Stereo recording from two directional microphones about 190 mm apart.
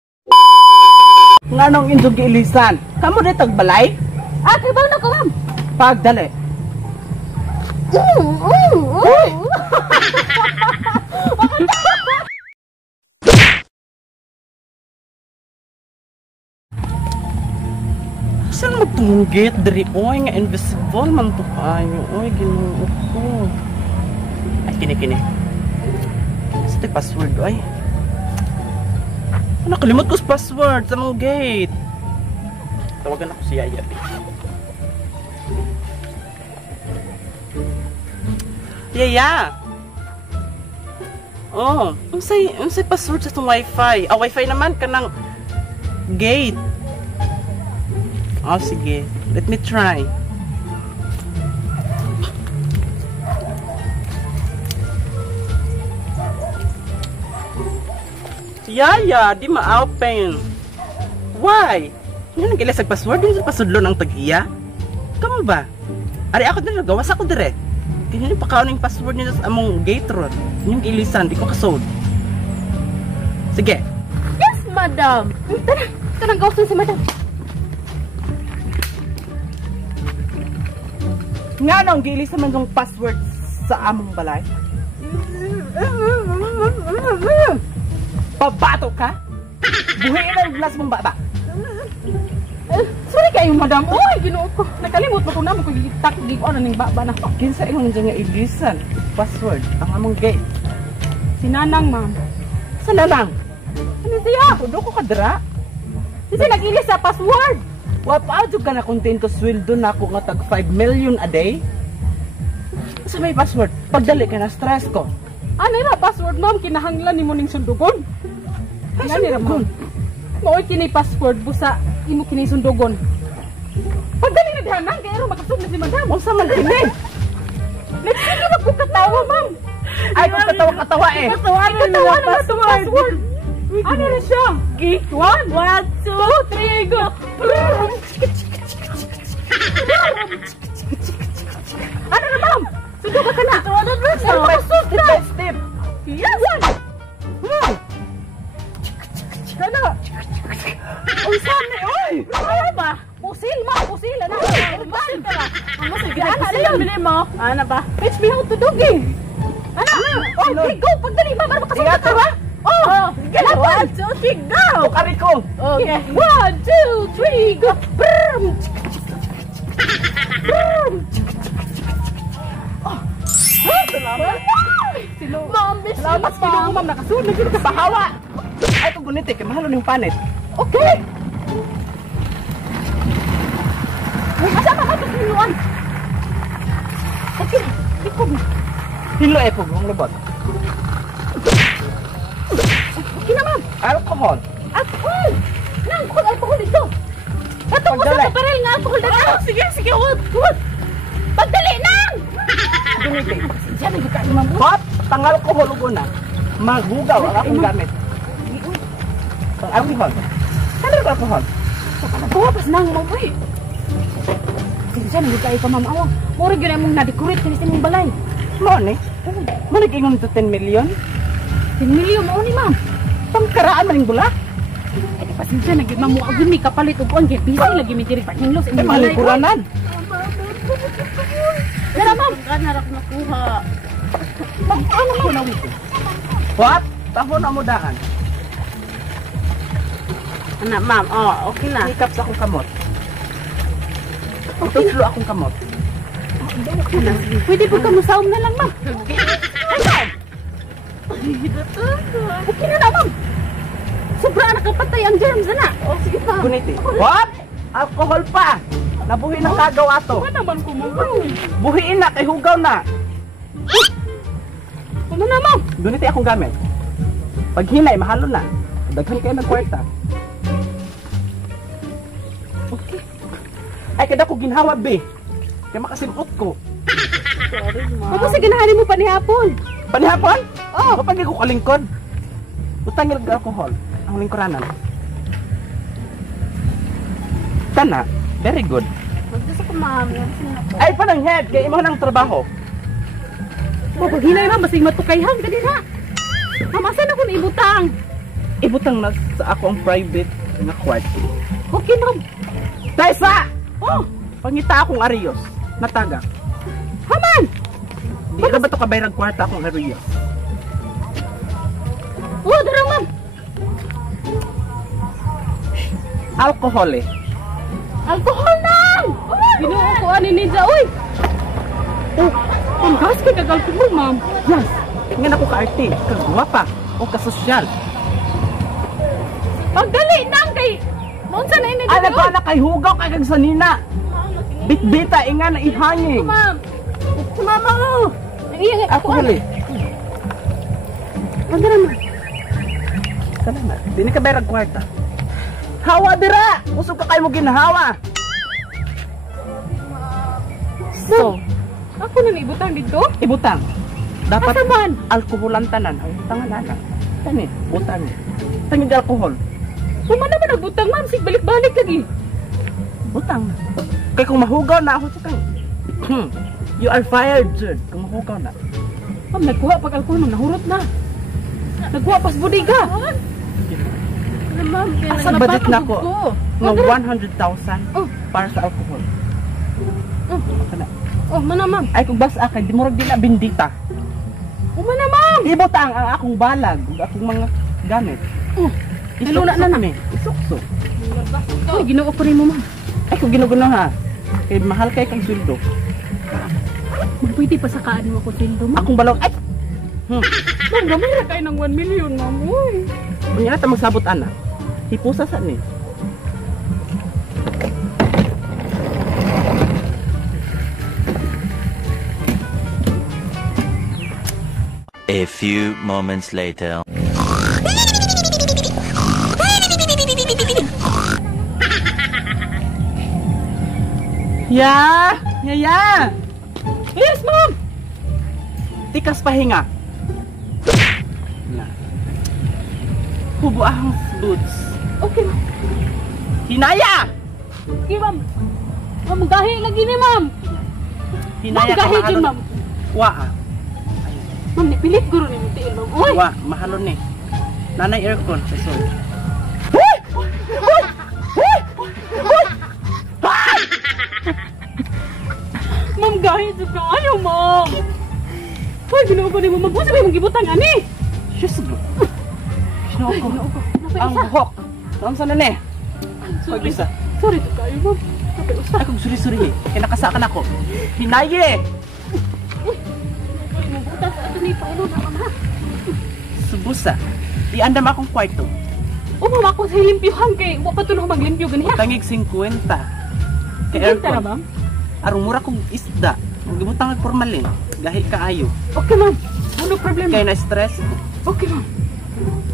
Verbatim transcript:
Nganong indog giilisan? Kamu di tagbalay? Ah, kibaw na ko, ma'am. Pagdali. Mm, mm, mm. Saan magtunggit dari? Oy, nga invisible man to kayo. Oy, ginoo ko. Ay, kini-kini. Sa ito password, oy. Nakalimot ko sa password sa mga gate. Tawagan ako si Yaya. Yaya! Oh, unsay unsay password sa itong wifi? Ah, wifi naman ka ng gate. Oh, sige. Let me try. Yaya, di ma-open. Why? Ano nang sa password? Hindi sa pasudlo ng tag-iya? Kamu ba? Ari ako din nagawas ako dire. Hindi pa kaon yung password niya sa among gate road. Yung ilisan, di ko kasod. Sige. Yes, madam. Tara, tara gawasan si madam. Nga nang giilisan man yung password sa among balay? Pabato ka? Buhayin ang glass mong baba. Eh, sorry kayo, madam. Uy, ginoo ko. Nakalimot mo ko naman kung itak di ko ano ng baba na. Kinsa imong dyan nga ilisan. Password. Ang among gate. Sinanang, ma'am. Sinanang? Ano siya? Kudo ko kadra. Kasi nag-ilis sa password. Wapado ka na kontento sweldo na ako nga tag five million a day. Sa may password. Pagdali ka na stress ko. Ano na password, ma'am? Kinahanglan ni mo ning sundugon. Ay, sundugon? Maoy kini password busa imo kini sundugon. Pagdali na dihanan kay ero makasud na si madam. Unsa man kini? Next time na ko katawa, ma'am. Ay ko katawa katawa eh. Katawa na password. Ano na siya? Gate one, one, two, three, go. Ano na, ma'am? Sundugan ka na. Sundugan ka na. Step by step. Yes. One. Kana. Unsan ni oy? Ano ba? Pusil ma, pusil na. Pusil ka na. Ano sa gid? Ano bili mo? Ano ba? Teach me how to do it. Ano? Okay, go pagdali ba para makasunod ka ba? Oh, sige. One, two, three, go. Kari ko. Okay. One, two, three, go. Brum. Brum. Oh. Salamat. Ma'am, salamat sa kinuha, ma'am. Nakasunod yun sa bahawa. Ay, ito gunit eh. Mahalo na yung panit. Okay. Asa ba ka ito kinuhan? Okay. Ikaw mo. Hilo eh po. Ang lubot. Okay na, ma'am. Alcohol. Alcohol. Alcohol. Alcohol ito. Patong ko sa kaparel ng alcohol na ito. Sige, sige. Huwag. Huwag. Pagdali nang! Gunit eh. Diyan ang gagawin, ma'am. Hot. Pang-alcohol ko na. Maghugaw ang akong gamit. Pang-alcohol. Ano yung alcohol? Pagkapas na ang mga eh. Diyan ang gagawin pa, ma'am. Awang. Mura yun ay mong na-decorate kanis mong balay. Moon eh. Manag-ingon ito ten million? ten million mo ni, ma'am. Pangkaraan maling bula? Eh, pasensya, naging mamuha gini kapalit o buwan. Kaya busy lagi may tirig pakinglos. Eh, maling kuranan. Dara, ma'am. Narak nakuha. Ano mo na wito? What? Taho na mo daan. Anak, ma'am. Oh, okay na. Hikap sa akong kamot. Tutlo akong kamot. Okay na. Pwede po kamusaom na lang, ma'am. Bukit na naman. Sobra nakapatay ang germs na. O sige pa. Guniti. What? Alcohol pa. Nabuhi ng kagaw ato. Ba naman kumugaw? Buhiin na kay hugaw na. Ano naman? Guniti akong gamit. Pag hinay, mahalo na. Daghan kayo ng kwarta. Okay. Ay, kada ko ginhawa, be. Kaya makasinot ko. Sorry, ma. Ano sa ginahanin mo panihapon? Panihapon? Oo. Oh. Kapag ko kalingkod. Utang yung alcohol. Ang lingkuranan. Tana. Very good. Magdasa ko, ma'am. Ay, panang head. Kaya imo ng trabaho. O, pag hinay, ma'am. Masing matukayhan. Gani na. Ma'am, asan ako na ibutang? Ibutang na sa ako ang private na kwarto. Okay, ma'am. Taysa! Oh! Pangita akong Arios. Nataga. Haman! Di na ba ito kabayrang kwarta akong Arios? Oh, darang, ma'am. Alcohol eh. Alcohol na! Ginuo ko ani ninja, uy! Oh, ang gas kay kagalcohol, ma'am. Yes. Ngayon ako ka-arte, kagwapa, o kasosyal. Pagdali nang kay... Noon sa na ini dito. Ano ba na kay hugaw kay kag sanina? Bitbita inga na ihanging. Ma'am. Mama mo. Iingay ako hali. Ano naman? Kana na. Dini ka bayad kwarta. Hawa dira. Usog ka kay mo ginhawa. So, ako na ibutang dito? Ibutang. Dapat alkoholan tanan. Ay, tangan na. Tani, utang. Tangig alkohol. Kung man naman nagbutang, ma'am, sig balik-balik lagi. Butang. Kaya kung mahugaw na ako sa kang, hmm, you are fired, sir. Kung mahugaw na. Ma'am, nagkuha pag alcohol, ma'am, nahurot na. Nagkuha pas budiga. Ma'am, asa budget na ko na one hundred thousand oh. Para sa alcohol. Oh, kana. Oh, mana, ma'am. Ay, kung basa kay, di mo rin din na bindita. Oh, mana, ma'am. Ibutang ang akong balag, akong mga gamit. Oh. Iluna na namin. Isukso. Ay, ginoo ko rin mo, ma'am. Ay, kung ginoo ha. Kaya mahal kayo kang sildo. Pwede pa sakaan mo ako sildo, ma'am. Akong balog. Ay! Hmm. Ma'am, gamay na kayo ng one million, ma'am. Uy. Kung yan natin magsabot, ana. Hipusa saan eh. A few moments later. Ya, ya, ya. Yes, ma'am. Tikas pahinga. Nah. Hubo ang boots. Okay, ma'am. Hinaya. Okay, ma'am. Ma'am, gahi lagi ni, ma'am. Hinaya ka mahalo. Ma'am. Wa. Ma'am, nipilit guro ni Mitiil, ma'am. Uy. Wa, mahalo ni. Nanay aircon sa sol. Uy! Uy! Uy! Uy! Ma'am, gahit ka ayaw, ma'am. Uy, ginoo ko ni mo. Magbusa ba yung gibutang, ani? Diyos ko. Ginoo ko. Ang buhok. Saan saan na ne? Sorry. Sorry to kayo, ma'am. Ay, kung suri-suri. Kaya nakasakan ako. Hinaye! Uy, mabuta sa ato ni Paulo na, ma'am, ha? Subusa. Iandam akong kwarto. O, ma'am, ako sa limpyuhan kay wala pa ito na maglimpyo ganiya. Tangig fifty. Kaya aircon. Ma'am? Arong mura kong isda. Magibutang nagpormalin. Gahi ka ayo. Okay, ma'am. No problem. Kaya na-stress? Okay, ma'am.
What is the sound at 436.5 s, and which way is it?
A woman's voice, 5° left (ahead or behind).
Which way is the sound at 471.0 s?
10° left (ahead or behind).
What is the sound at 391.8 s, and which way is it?
Speech, 5° right (ahead or behind).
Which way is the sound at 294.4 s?
10° right (ahead or behind).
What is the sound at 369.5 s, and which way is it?
Speech, 10° right (ahead or behind).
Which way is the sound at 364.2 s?
15° left (ahead or behind).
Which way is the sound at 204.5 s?
15° left (ahead or behind).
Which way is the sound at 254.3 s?
15° right (ahead or behind).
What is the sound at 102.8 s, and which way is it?
A man's voice, 10° right (ahead or behind).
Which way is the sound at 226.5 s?
10° right (ahead or behind).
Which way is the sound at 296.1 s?
Centre (ahead or behind).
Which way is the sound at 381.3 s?
5° right (ahead or behind).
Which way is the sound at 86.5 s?
10° left (ahead or behind).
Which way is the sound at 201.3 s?
10° right (ahead or behind).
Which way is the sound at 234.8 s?
40° right (ahead or behind).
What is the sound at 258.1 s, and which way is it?
Speech, 10° left (ahead or behind).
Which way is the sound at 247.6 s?
15° right (ahead or behind).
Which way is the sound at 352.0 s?
10° right (ahead or behind).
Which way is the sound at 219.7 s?
10° left (ahead or behind).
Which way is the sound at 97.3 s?
10° right (ahead or behind).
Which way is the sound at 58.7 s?
Centre (ahead or behind).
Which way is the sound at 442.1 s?
5° right (ahead or behind).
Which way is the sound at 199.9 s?
25° right (ahead or behind).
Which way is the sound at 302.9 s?
10° left (ahead or behind).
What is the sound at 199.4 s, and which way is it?
A woman's voice, 50° right (ahead or behind).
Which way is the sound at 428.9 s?
10° left (ahead or behind).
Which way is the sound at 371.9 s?
10° right (ahead or behind).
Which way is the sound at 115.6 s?
15° left (ahead or behind).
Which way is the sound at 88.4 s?
10° right (ahead or behind).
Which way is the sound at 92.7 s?
15° left (ahead or behind).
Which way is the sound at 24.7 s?
Centre (ahead or behind).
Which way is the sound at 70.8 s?
Centre (ahead or behind).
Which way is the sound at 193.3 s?
5° right (ahead or behind).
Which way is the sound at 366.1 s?
5° left (ahead or behind).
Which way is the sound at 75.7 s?
5° left (ahead or behind).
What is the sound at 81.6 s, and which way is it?
Speech, 15° right (ahead or behind).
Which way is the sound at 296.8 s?
10° right (ahead or behind).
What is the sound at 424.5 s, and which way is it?
A woman's voice, centre (ahead or behind).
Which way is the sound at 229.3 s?
15° left (ahead or behind).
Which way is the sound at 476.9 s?
10° left (ahead or behind).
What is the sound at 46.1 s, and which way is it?
A woman's voice, centre (ahead or behind).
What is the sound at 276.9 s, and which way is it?
Snicker, centre (ahead or behind).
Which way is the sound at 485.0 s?
10° left (ahead or behind).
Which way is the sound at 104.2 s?
15° left (ahead or behind).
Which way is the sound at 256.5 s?
10° left (ahead or behind).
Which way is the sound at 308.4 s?
10° left (ahead or behind).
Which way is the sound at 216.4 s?
10° right (ahead or behind).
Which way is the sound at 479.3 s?
10° right (ahead or behind).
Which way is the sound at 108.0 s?
10° right (ahead or behind).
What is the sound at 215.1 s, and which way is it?
Speech, 20° right (ahead or behind).